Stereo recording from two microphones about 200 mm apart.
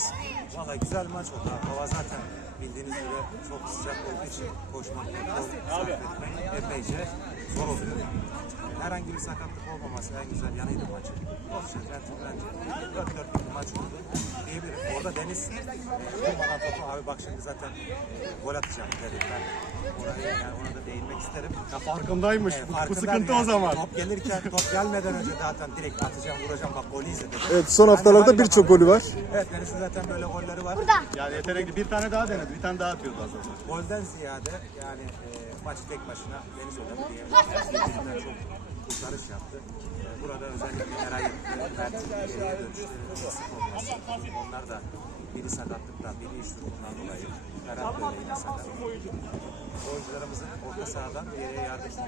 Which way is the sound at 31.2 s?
Centre (ahead or behind).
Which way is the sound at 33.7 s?
15° left (ahead or behind).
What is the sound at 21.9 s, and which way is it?
Speech, 5° right (ahead or behind).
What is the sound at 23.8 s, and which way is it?
Speech, 20° left (ahead or behind).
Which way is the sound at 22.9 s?
Centre (ahead or behind).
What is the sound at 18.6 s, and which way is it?
Speech, 50° right (ahead or behind).